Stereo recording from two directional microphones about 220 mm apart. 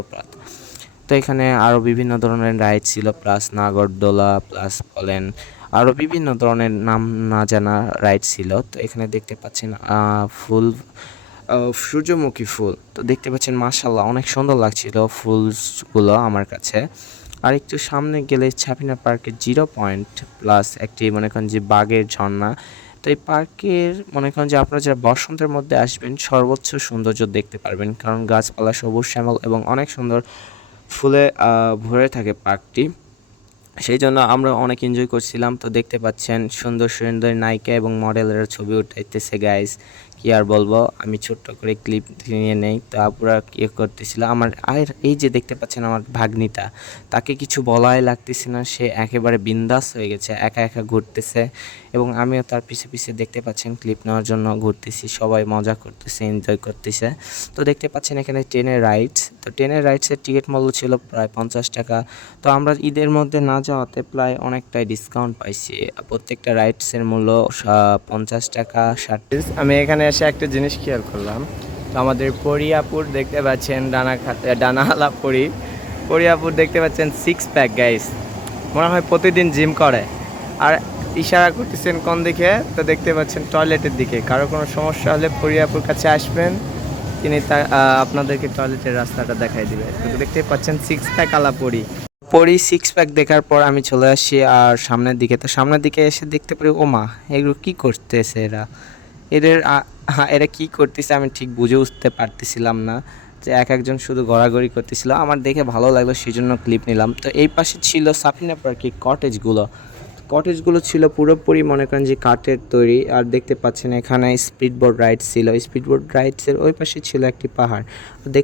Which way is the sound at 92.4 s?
50° left (ahead or behind).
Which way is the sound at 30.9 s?
35° left (ahead or behind).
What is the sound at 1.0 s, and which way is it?
Speech, 50° left (ahead or behind).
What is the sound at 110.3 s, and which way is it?
Speech, 30° left (ahead or behind).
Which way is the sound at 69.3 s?
5° left (ahead or behind).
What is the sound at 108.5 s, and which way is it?
Speech, 30° left (ahead or behind).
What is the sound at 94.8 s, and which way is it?
Speech, 50° left (ahead or behind).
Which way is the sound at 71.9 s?
Centre (ahead or behind).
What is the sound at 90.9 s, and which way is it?
Speech, 5° right (ahead or behind).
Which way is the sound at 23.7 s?
50° left (ahead or behind).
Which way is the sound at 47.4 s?
50° left (ahead or behind).